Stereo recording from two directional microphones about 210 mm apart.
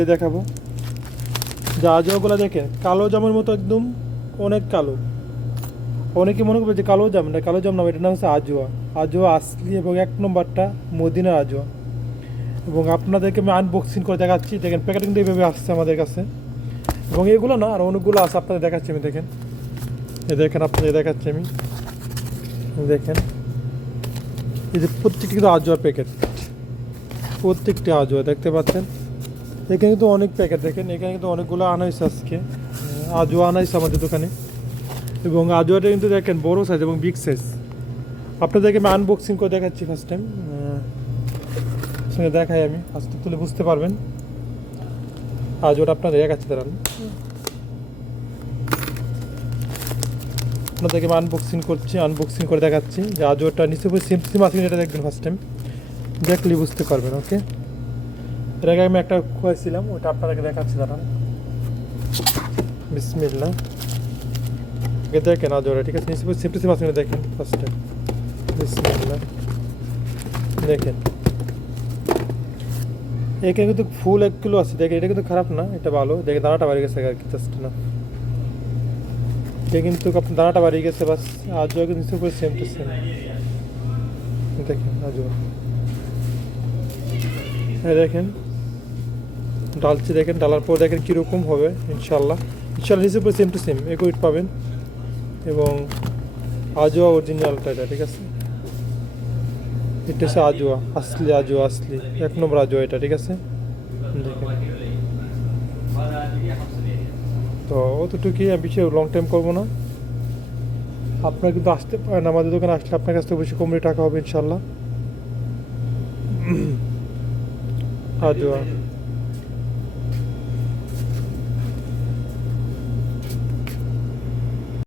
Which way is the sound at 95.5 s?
Centre (ahead or behind).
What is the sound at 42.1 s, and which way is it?
Speech, 10° right (ahead or behind).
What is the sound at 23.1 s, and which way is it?
Speech, 10° left (ahead or behind).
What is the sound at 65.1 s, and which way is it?
Speech, centre (ahead or behind).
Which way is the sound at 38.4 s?
5° left (ahead or behind).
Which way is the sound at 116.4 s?
5° right (ahead or behind).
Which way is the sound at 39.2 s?
25° right (ahead or behind).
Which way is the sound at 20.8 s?
Centre (ahead or behind).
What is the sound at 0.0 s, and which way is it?
Speech, 5° right (ahead or behind).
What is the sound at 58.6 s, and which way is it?
Speech, 5° right (ahead or behind).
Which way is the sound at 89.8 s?
Centre (ahead or behind).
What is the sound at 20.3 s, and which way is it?
Speech, 5° right (ahead or behind).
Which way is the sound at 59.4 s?
10° left (ahead or behind).